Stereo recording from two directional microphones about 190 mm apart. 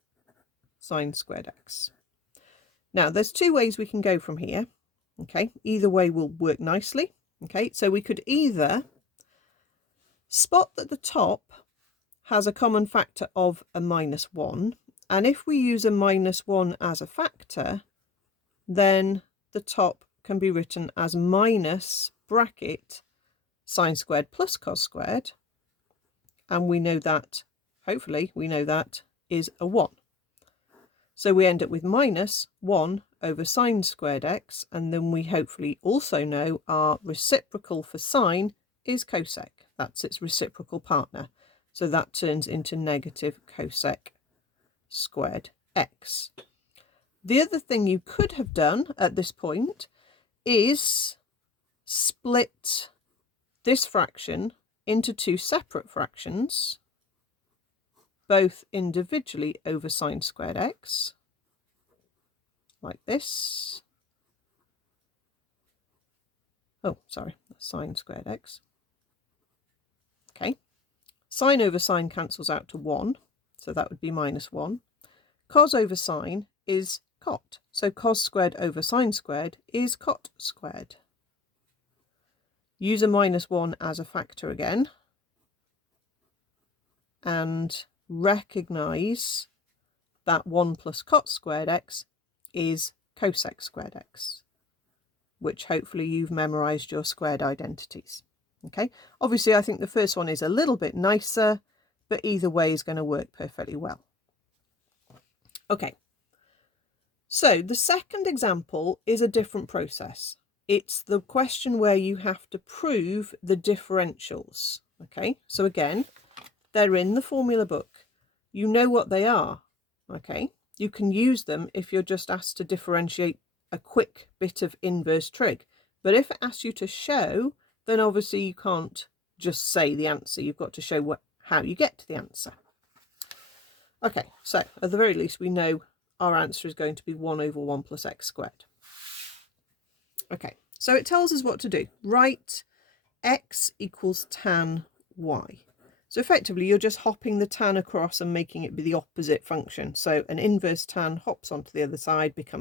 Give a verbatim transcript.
sine squared x. Now there's two ways we can go from here. Okay, either way will work nicely. Okay, so we could either spot that the top has a common factor of a minus one, and if we use a minus one as a factor, then the top can be written as minus bracket sine squared plus cos squared, and we know that, hopefully we know that is a one. So we end up with minus one over sine squared x, and then we hopefully also know our reciprocal for sine is cosec. That's its reciprocal partner. So that turns into negative cosec squared x. The other thing you could have done at this point is split this fraction into two separate fractions, both individually over sine squared x, like this. Oh, sorry, that's sine squared x. Okay, sine over sine cancels out to one, so that would be minus one. Cos over sine is cot, so cos squared over sine squared is cot squared. Use a minus one as a factor again, and recognise that one plus cot squared x is cosec squared x, which hopefully you've memorised your squared identities. Okay, obviously I think the first one is a little bit nicer, but either way is going to work perfectly well. Okay, so the second example is a different process. It's the question where you have to prove the differentials. Okay, so again, they're in the formula book. You know what they are. Okay, you can use them if you're just asked to differentiate a quick bit of inverse trig. But if it asks you to show, then obviously you can't just say the answer. You've got to show what, how you get to the answer. Okay, so at the very least, we know our answer is going to be one over one plus x squared. Okay, so it tells us what to do. Write x equals tan y. So effectively, you're just hopping the tan across and making it be the opposite function. So an inverse tan hops onto the other side, becomes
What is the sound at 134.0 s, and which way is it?
Speech, 30° left (ahead or behind).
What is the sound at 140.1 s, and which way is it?
Speech, 35° left (ahead or behind).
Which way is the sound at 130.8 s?
25° left (ahead or behind).